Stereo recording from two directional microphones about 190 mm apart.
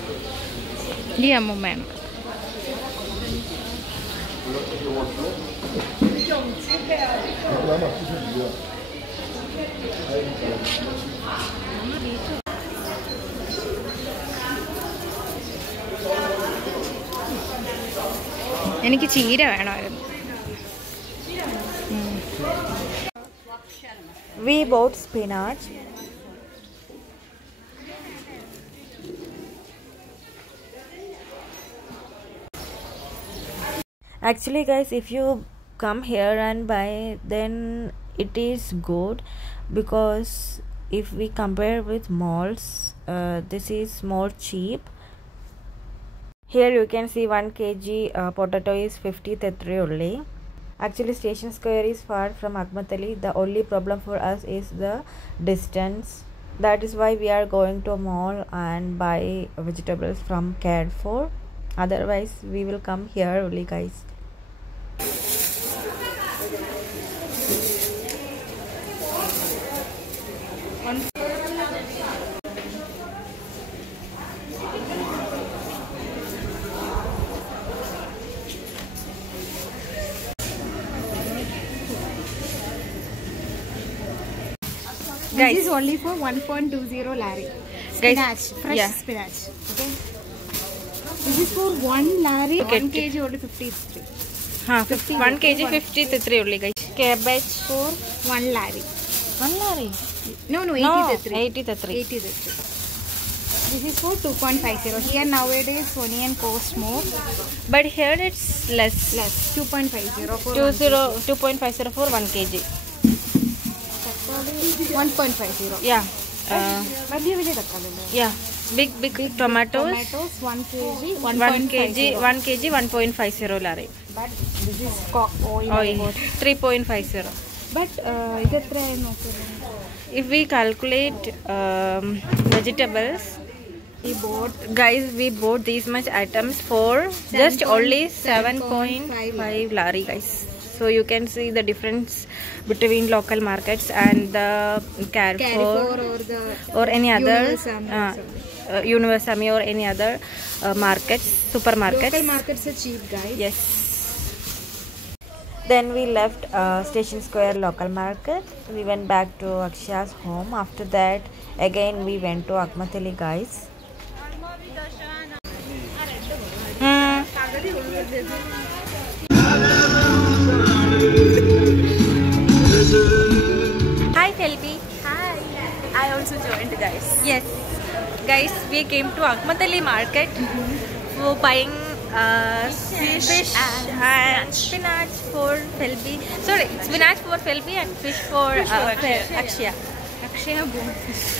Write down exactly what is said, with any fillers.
Lì un momento. എനിക്ക് ചീര വേണമായിരുന്നു. We bought spinach. Actually guys, if you come here and buy, then it is good, because if we compare with malls, uh, this is more cheap. Here you can see one kilogram uh, potato is fifty-three only. Actually Station Square is far from Akhmatali. The only problem for us is the distance. That is why we are going to a mall and buy vegetables from Carrefour. Otherwise we will come here only guys. Guys, this is only for one point two zero lari. Spinach, guys, fresh yeah. spinach. Okay. This is for one lari. Okay. One kilogram only fifty-three. Huh, fifty. One kilogram fifty-three only guys. Cabbage for one lari. One lari? No, no, eighty-three. No, eighty-three. eighty-three. This is for two point five zero. Here nowadays onion costs more, but here it's less. Less. two point five zero for two point five zero for one kilogram. one point five zero. Yeah. Uh, yeah. Big big, big tomatoes. Tomatoes one kilogram. one kilogram. one kilogram. one point five zero lari. But this is oil. oil. three point five zero. But uh, if we calculate um, vegetables, we bought guys we bought these much items for just only seven point five lari guys. So you can see the difference between local markets and the Carrefour, Carrefour or, the or any other uh, uh, Universami or any other uh, markets, supermarkets. Local markets are cheap guys. Yes. Then we left uh, Station Square local market. We went back to Aksha's home. After that again we went to Akhmatali guys. Hmm. Hi Felby. Hi. I also joined guys. Yes. Guys, we came to Akhmatali market mm-hmm. for buying uh, fish, fish and, and spinach for Felby. Sorry, spinach for Felby and fish for, fish uh, for Akshaya. Akshaya. Akshaya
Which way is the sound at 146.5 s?
10° left (ahead or behind).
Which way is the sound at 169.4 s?
25° left (ahead or behind).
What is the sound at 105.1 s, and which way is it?
A woman's voice, 10° left (ahead or behind).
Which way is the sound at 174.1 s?
Centre (ahead or behind).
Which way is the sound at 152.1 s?
50° right (ahead or behind).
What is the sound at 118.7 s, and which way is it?
Speech, centre (ahead or behind).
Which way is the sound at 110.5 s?
5° left (ahead or behind).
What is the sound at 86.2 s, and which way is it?
A woman's voice, centre (ahead or behind).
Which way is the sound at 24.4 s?
10° left (ahead or behind).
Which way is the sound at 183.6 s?
Centre (ahead or behind).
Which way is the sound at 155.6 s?
5° left (ahead or behind).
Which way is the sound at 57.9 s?
Centre (ahead or behind).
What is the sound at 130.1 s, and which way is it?
Speech, centre (ahead or behind).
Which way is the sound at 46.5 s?
5° right (ahead or behind).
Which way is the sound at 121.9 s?
5° left (ahead or behind).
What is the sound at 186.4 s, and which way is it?
Speech, centre (ahead or behind).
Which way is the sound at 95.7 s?
Centre (ahead or behind).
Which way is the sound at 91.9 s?
25° right (ahead or behind).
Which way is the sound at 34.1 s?
10° right (ahead or behind).